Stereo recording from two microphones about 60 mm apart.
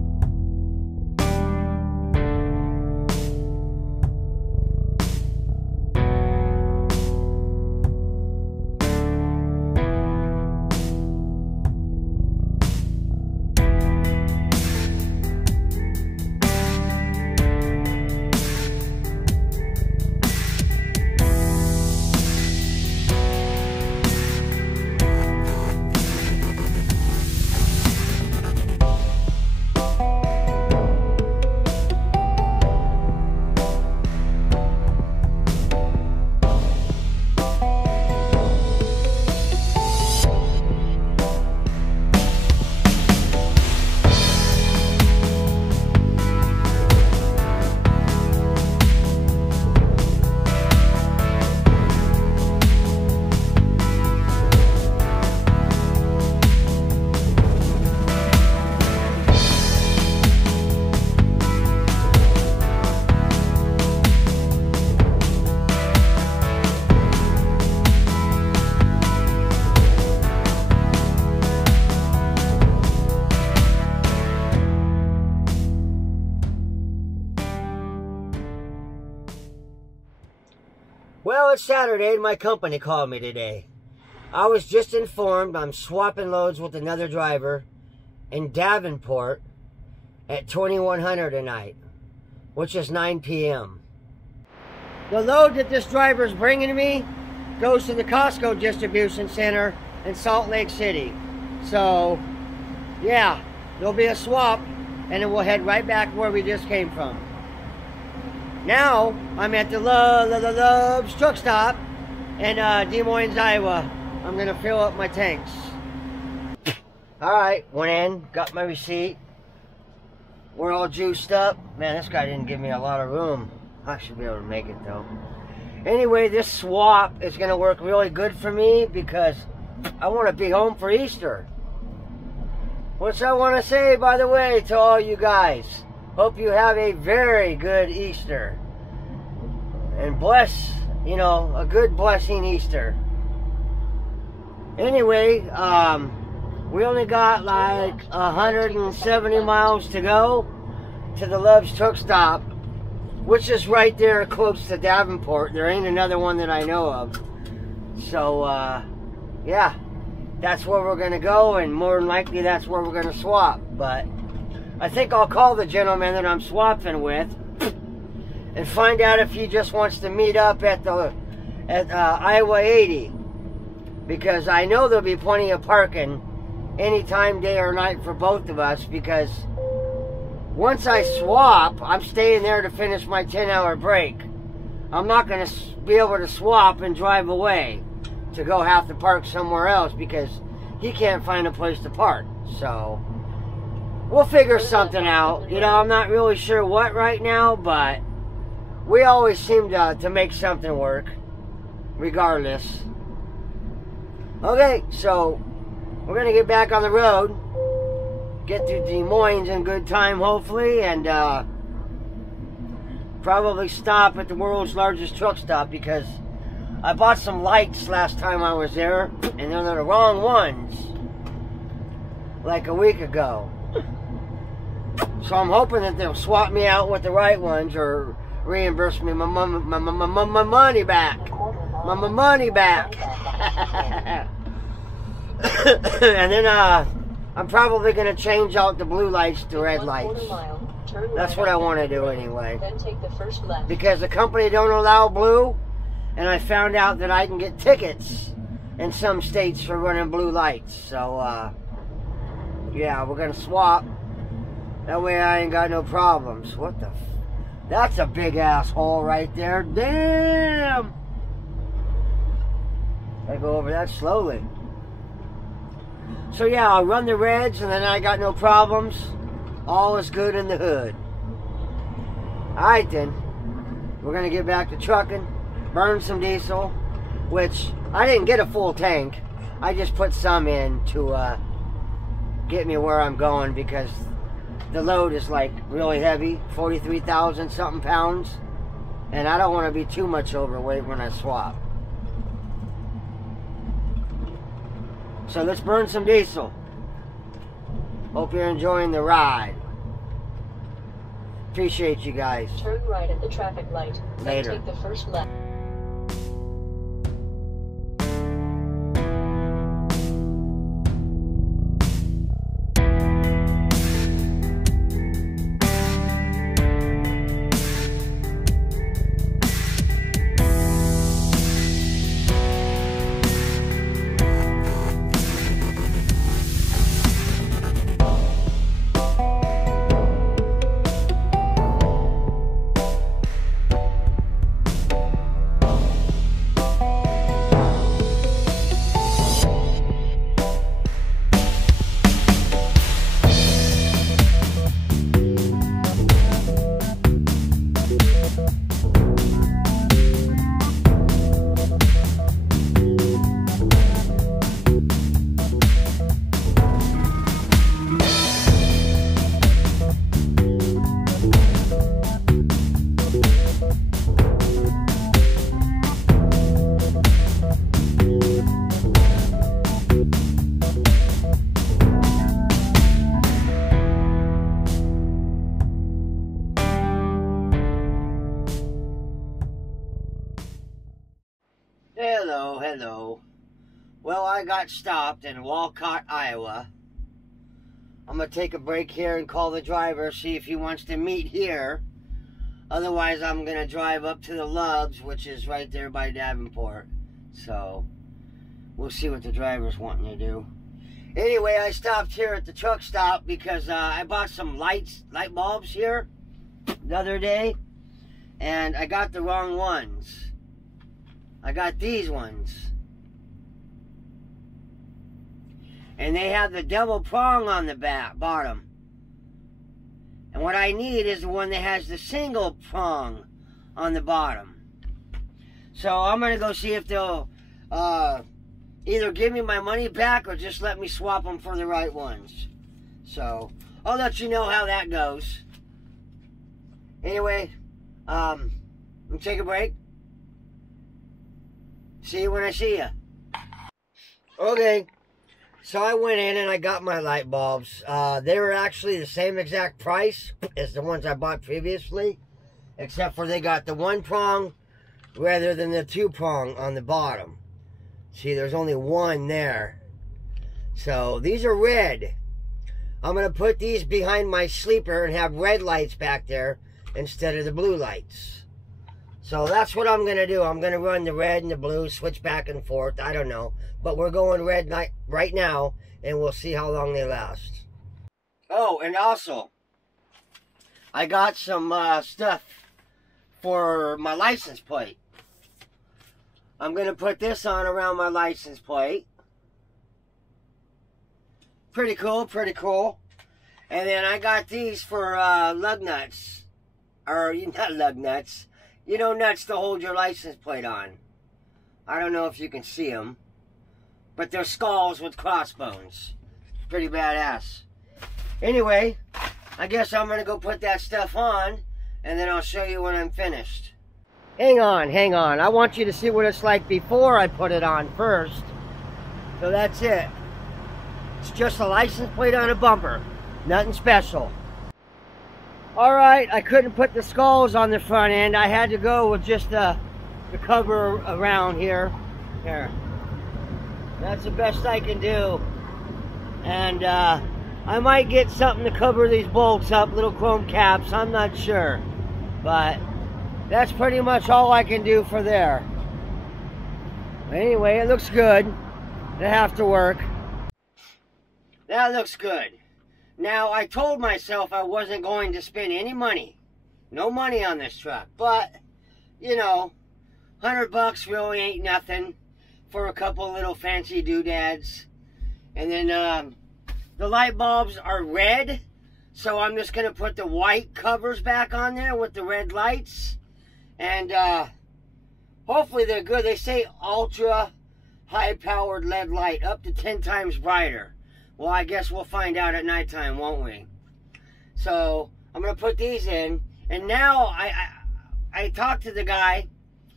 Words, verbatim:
Well, it's Saturday and my company called me today. I was just informed I'm swapping loads with another driver in Davenport at twenty-one hundred tonight, which is nine P M The load that this driver is bringing me goes to the Costco distribution center in Salt Lake City. So, yeah, there'll be a swap and then we'll head right back where we just came from. Now, I'm at the Lo Lo Lo Love's truck stop in uh, Des Moines, Iowa. I'm going to fill up my tanks. Alright, went in, got my receipt. We're all juiced up. Man, this guy didn't give me a lot of room. I should be able to make it though. Anyway, this swap is going to work really good for me because I want to be home for Easter. Which I want to say, by the way, to all you guys. Hope you have a very good Easter. And bless, you know, a good blessing Easter. Anyway, um, we only got like one hundred seventy miles to go to the Love's truck stop, which is right there close to Davenport. There ain't another one that I know of. So, uh, yeah, that's where we're going to go, and more than likely that's where we're going to swap. But I think I'll call the gentleman that I'm swapping with and find out if he just wants to meet up at the at uh, Iowa eighty, because I know there'll be plenty of parking anytime, day or night, for both of us, because once I swap, I'm staying there to finish my ten hour break. I'm not going to be able to swap and drive away to go have to park somewhere else because he can't find a place to park. So we'll figure something out. You know, I'm not really sure what right now, but we always seem to, to make something work, regardless. Okay, so we're going to get back on the road, get to Des Moines in good time, hopefully, and uh, probably stop at the world's largest truck stop, because I bought some lights last time I was there, and they're the wrong ones, like a week ago. So I'm hoping that they'll swap me out with the right ones or reimburse me my, my, my, my, my, my money back. My, my money back. And then uh, I'm probably going to change out the blue lights to red lights. That's what I want to do anyway. Because the company don't allow blue, and I found out that I can get tickets in some states for running blue lights. So, uh, yeah, we're going to swap. That way I ain't got no problems. What the f... That's a big asshole right there. Damn! I go over that slowly. So yeah, I'll run the reds and then I got no problems. All is good in the hood. Alright then. We're going to get back to trucking. Burn some diesel. Which, I didn't get a full tank. I just put some in to uh, get me where I'm going, because the load is like really heavy, forty-three thousand something pounds, and I don't want to be too much overweight when I swap. So let's burn some diesel. Hope you're enjoying the ride. Appreciate you guys. Turn right at the traffic light. Later. Then take the first left. Hello, hello. Well, I got stopped in Walcott, Iowa. I'm going to take a break here and call the driver, see if he wants to meet here. Otherwise, I'm going to drive up to the Loves, which is right there by Davenport. So, we'll see what the driver's wanting to do. Anyway, I stopped here at the truck stop because uh, I bought some lights, light bulbs here the other day. And I got the wrong ones. I got these ones. And they have the double prong on the back, bottom. And what I need is the one that has the single prong on the bottom. So I'm going to go see if they'll uh, either give me my money back or just let me swap them for the right ones. So I'll let you know how that goes. Anyway, um, I'm going to take a break. See you when I see you. Okay, so I went in and I got my light bulbs. Uh, they were actually the same exact price as the ones I bought previously, except for they got the one prong rather than the two prong on the bottom. See, there's only one there. So these are red. I'm going to put these behind my sleeper and have red lights back there instead of the blue lights. So that's what I'm going to do. I'm going to run the red and the blue, switch back and forth. I don't know. But we're going red night right now, and we'll see how long they last. Oh, and also, I got some uh, stuff for my license plate. I'm going to put this on around my license plate. Pretty cool, pretty cool. And then I got these for uh, lug nuts. Or, not lug nuts. You know, nuts to hold your license plate on. I don't know if you can see them. But they're skulls with crossbones. Pretty badass. Anyway, I guess I'm going to go put that stuff on. And then I'll show you when I'm finished. Hang on, hang on. I want you to see what it's like before I put it on first. So that's it. It's just a license plate on a bumper. Nothing special. Alright, I couldn't put the skulls on the front end. I had to go with just the, the cover around here. Here. That's the best I can do. And uh, I might get something to cover these bolts up, little chrome caps. I'm not sure. But that's pretty much all I can do for there. Anyway, it looks good. It'll have to work. That looks good. Now, I told myself I wasn't going to spend any money. No money on this truck. But, you know, a hundred bucks really ain't nothing for a couple little fancy doodads. And then, um, the light bulbs are red. So I'm just going to put the white covers back on there with the red lights. And, uh, hopefully they're good. They say ultra high-powered L E D light, up to ten times brighter. Well, I guess we'll find out at nighttime, won't we? So, I'm going to put these in. And now, I, I, I talked to the guy,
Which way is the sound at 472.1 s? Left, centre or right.
Centre.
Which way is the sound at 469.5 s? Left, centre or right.
Centre.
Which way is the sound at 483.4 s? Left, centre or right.
Centre.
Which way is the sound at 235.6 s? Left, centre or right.
Right.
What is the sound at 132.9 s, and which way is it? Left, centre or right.
A man's voice, right.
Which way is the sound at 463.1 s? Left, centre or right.
Centre.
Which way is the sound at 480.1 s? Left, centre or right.
Left.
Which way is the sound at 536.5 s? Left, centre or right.
Centre.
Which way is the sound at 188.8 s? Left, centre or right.
Right.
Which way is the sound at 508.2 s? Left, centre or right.
Centre.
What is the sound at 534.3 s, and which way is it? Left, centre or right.
Speech, centre.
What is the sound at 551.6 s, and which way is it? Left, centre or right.
Speech, centre.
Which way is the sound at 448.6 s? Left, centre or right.
Centre.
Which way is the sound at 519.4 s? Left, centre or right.
Centre.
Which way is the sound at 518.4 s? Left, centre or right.
Right.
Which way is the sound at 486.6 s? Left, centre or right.
Centre.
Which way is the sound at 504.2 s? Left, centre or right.
Centre.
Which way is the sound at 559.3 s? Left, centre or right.
Centre.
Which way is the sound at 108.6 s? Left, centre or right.
Centre.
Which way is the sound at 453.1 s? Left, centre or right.
Centre.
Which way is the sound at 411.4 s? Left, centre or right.
Centre.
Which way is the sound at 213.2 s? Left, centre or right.
Right.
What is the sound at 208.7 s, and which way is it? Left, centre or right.
Speech, right.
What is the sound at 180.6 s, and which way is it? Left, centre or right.
Speech, right.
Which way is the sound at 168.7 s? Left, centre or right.
Right.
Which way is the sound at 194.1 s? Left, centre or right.
Right.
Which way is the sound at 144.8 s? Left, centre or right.
Right.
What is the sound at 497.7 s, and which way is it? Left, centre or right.
Speech, centre.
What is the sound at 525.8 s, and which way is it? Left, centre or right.
Speech, centre.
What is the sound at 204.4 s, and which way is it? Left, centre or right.
Speech, right.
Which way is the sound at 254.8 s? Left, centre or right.
Right.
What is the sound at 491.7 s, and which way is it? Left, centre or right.
Speech, centre.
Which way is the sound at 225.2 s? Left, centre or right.
Right.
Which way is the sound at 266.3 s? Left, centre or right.
Right.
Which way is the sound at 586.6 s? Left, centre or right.
Centre.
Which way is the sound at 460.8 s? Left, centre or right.
Right.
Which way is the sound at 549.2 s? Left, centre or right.
Centre.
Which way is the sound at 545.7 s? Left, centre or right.
Right.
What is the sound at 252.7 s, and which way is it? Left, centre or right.
Speech, right.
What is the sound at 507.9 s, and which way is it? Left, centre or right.
Whip, left.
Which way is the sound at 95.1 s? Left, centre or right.
Centre.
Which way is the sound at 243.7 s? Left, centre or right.
Right.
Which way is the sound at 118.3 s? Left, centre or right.
Right.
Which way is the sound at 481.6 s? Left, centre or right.
Centre.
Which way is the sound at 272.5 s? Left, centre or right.
Right.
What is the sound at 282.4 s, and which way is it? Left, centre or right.
Speech, right.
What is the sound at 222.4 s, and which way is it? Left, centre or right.
Speech, right.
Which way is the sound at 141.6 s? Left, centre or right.
Right.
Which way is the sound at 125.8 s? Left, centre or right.
Right.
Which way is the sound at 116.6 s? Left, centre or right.
Right.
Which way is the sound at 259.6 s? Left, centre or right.
Right.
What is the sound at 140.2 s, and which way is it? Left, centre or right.
Speech, right.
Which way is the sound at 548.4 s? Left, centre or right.
Right.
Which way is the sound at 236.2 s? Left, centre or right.
Right.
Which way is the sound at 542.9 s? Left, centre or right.
Centre.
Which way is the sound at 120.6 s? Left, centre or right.
Right.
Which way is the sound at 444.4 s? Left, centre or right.
Centre.